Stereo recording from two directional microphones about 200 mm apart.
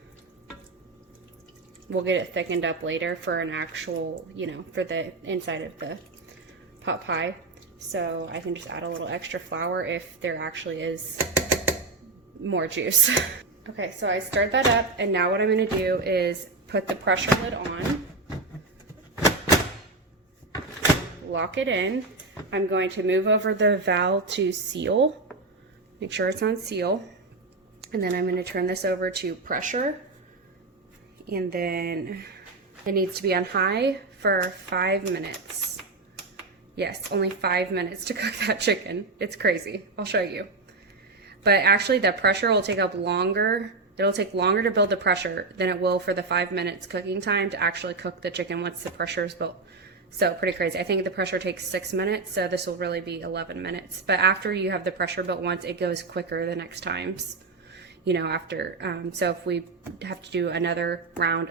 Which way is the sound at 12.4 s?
65° right (ahead or behind).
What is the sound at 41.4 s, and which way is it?
Speech, 55° right (ahead or behind).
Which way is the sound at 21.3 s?
65° right (ahead or behind).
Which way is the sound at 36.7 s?
55° right (ahead or behind).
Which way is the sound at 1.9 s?
65° right (ahead or behind).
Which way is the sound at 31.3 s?
50° right (ahead or behind).